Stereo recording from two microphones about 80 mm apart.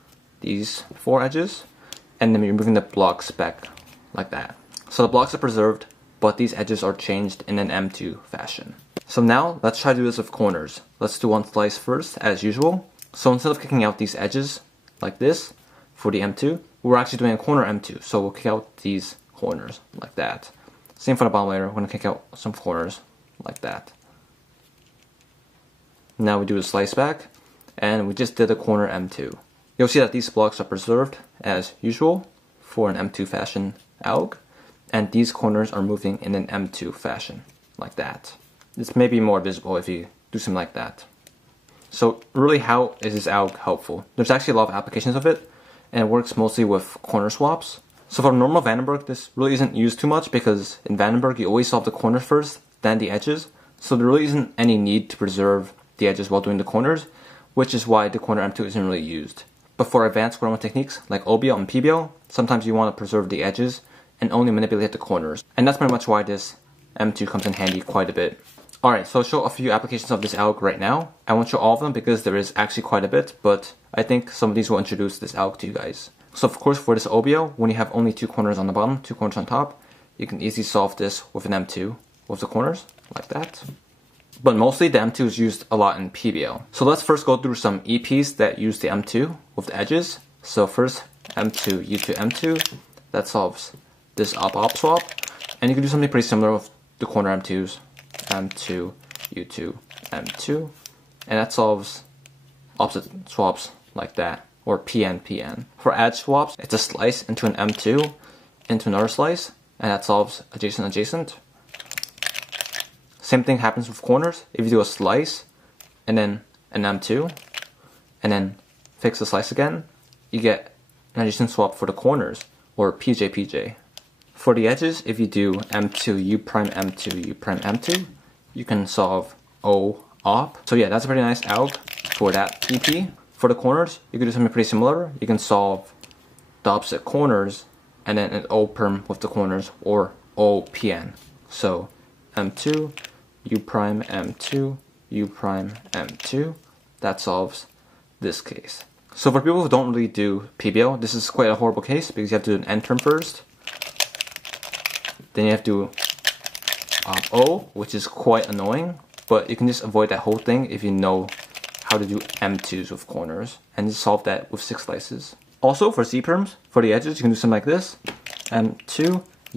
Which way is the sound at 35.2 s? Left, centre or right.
Centre.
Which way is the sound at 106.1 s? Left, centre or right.
Centre.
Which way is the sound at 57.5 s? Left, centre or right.
Centre.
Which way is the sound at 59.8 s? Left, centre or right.
Centre.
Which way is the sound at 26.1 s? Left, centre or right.
Centre.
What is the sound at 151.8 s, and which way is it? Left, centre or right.
Speech, centre.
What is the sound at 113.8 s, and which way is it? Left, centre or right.
Speech, centre.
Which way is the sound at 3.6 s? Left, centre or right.
Centre.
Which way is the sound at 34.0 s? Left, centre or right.
Centre.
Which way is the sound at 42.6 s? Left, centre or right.
Centre.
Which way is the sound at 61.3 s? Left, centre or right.
Centre.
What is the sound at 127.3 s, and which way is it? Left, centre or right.
Speech, centre.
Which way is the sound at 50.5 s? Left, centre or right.
Centre.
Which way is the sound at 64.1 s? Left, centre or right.
Centre.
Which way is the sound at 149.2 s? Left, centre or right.
Centre.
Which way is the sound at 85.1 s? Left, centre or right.
Centre.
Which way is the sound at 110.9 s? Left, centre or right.
Centre.